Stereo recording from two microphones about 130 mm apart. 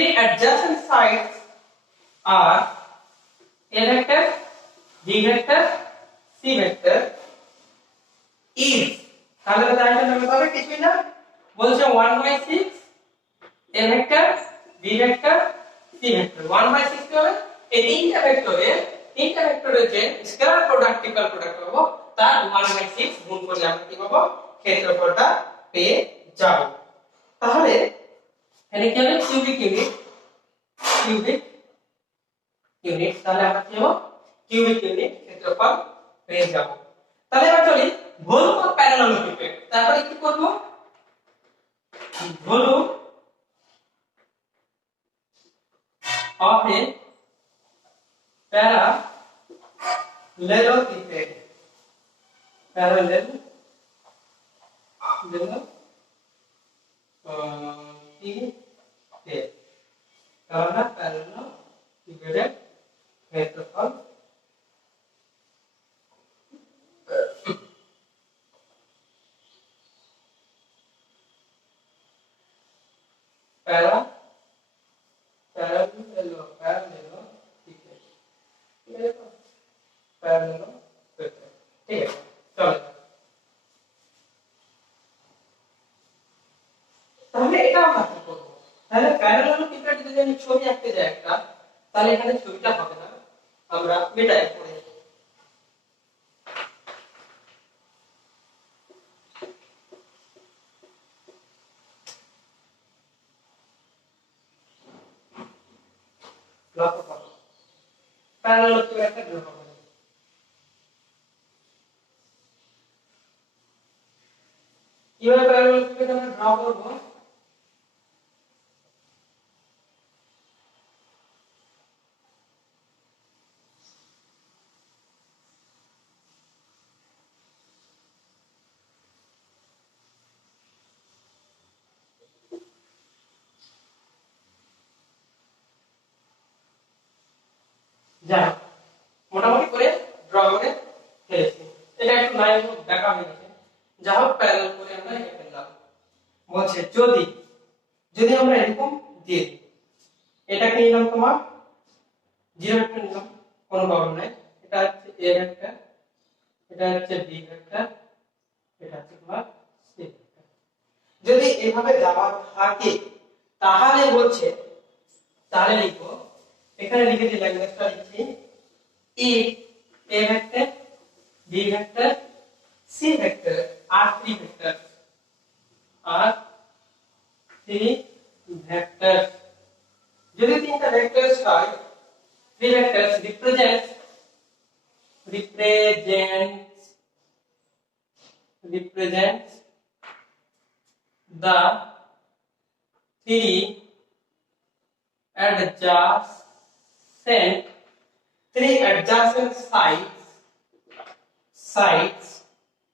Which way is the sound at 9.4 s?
15° left (ahead or behind).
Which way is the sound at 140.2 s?
30° left (ahead or behind).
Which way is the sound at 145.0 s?
20° left (ahead or behind).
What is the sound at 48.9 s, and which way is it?
Speech, 30° left (ahead or behind).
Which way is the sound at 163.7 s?
40° left (ahead or behind).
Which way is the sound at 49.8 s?
10° left (ahead or behind).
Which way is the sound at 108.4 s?
20° left (ahead or behind).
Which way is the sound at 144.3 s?
35° left (ahead or behind).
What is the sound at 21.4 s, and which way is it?
A woman's voice, 25° left (ahead or behind).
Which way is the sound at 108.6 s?
40° left (ahead or behind).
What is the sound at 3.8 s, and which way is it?
A woman's voice, 10° left (ahead or behind).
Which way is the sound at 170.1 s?
20° left (ahead or behind).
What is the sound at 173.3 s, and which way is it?
Speech, 30° left (ahead or behind).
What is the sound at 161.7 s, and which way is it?
A man's voice, 25° left (ahead or behind).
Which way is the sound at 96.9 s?
25° left (ahead or behind).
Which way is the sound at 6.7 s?
15° left (ahead or behind).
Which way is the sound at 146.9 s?
20° left (ahead or behind).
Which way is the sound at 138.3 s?
10° left (ahead or behind).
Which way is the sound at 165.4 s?
25° left (ahead or behind).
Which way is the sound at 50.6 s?
15° left (ahead or behind).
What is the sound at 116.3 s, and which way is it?
A man's voice, 35° left (ahead or behind).